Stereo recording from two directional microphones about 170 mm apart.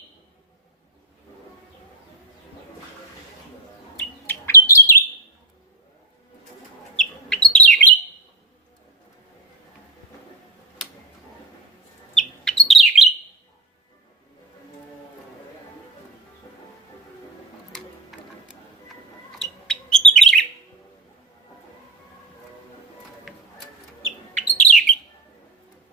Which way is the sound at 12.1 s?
Centre (ahead or behind).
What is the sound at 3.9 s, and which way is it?
Bird, 15° left (ahead or behind).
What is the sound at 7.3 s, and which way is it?
Bird, 5° left (ahead or behind).